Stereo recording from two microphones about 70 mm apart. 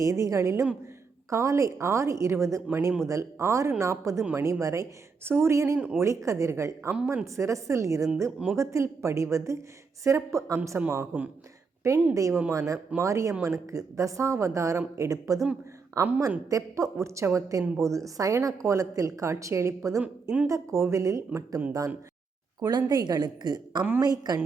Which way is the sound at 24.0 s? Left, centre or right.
Right.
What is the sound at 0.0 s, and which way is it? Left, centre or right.
A woman's voice, right.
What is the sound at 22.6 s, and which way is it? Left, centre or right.
A woman's voice, right.